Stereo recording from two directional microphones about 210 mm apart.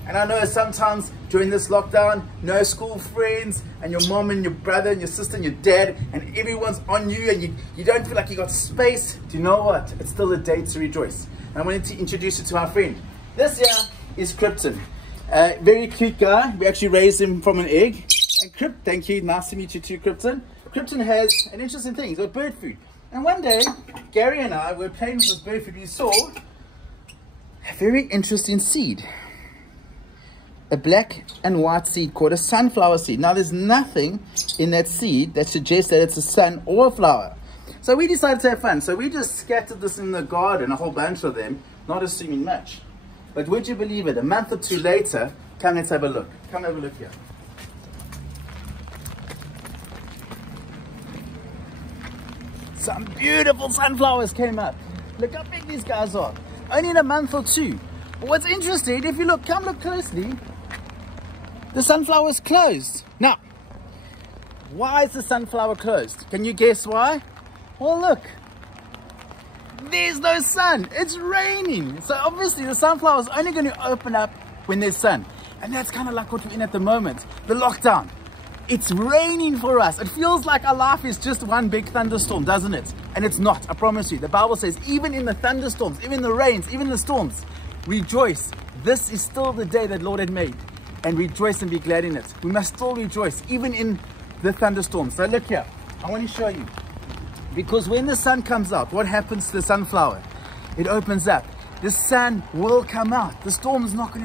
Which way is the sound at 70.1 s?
5° left (ahead or behind).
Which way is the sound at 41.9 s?
20° left (ahead or behind).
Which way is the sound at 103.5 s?
20° left (ahead or behind).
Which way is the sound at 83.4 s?
20° left (ahead or behind).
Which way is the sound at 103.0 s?
5° left (ahead or behind).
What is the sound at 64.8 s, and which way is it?
A man's voice, 30° left (ahead or behind).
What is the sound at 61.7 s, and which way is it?
Speech, 25° left (ahead or behind).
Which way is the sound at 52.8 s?
20° left (ahead or behind).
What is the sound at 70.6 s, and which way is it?
Speech, 20° left (ahead or behind).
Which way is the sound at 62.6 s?
40° left (ahead or behind).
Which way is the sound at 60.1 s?
15° left (ahead or behind).